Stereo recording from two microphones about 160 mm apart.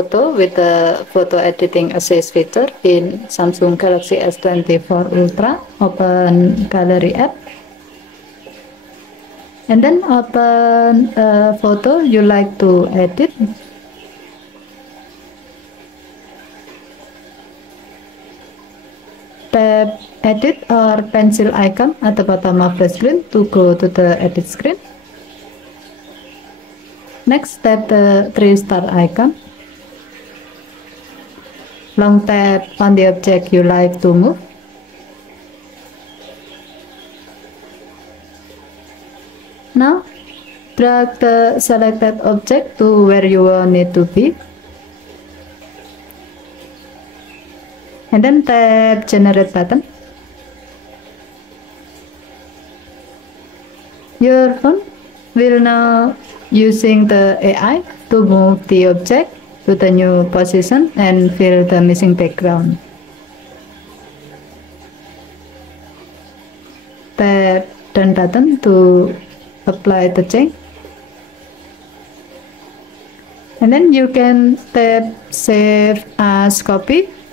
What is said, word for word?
photo with the photo editing assist feature in Samsung Galaxy S twenty-four Ultra. Open gallery app and then open a photo you like to edit. Tap edit or pencil icon at the bottom of the screen to go to the edit screen. Next, tap the three star icon. Long tap on the object you like to move. Now, drag the selected object to where you want it to be. And then tap generate button. Your phone will now using the A I to move the object to the new position and fill the missing background. Tap done button to apply the change. And then you can tap save as copy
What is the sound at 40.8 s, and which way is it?
A woman's voice, 65° left (ahead or behind).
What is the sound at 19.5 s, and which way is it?
Speech, 60° left (ahead or behind).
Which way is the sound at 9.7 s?
60° left (ahead or behind).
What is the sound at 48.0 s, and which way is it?
A woman's voice, 60° left (ahead or behind).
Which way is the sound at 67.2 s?
65° left (ahead or behind).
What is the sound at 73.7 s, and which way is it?
Speech, 65° left (ahead or behind).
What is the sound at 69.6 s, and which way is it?
Speech, 65° left (ahead or behind).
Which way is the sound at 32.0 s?
60° left (ahead or behind).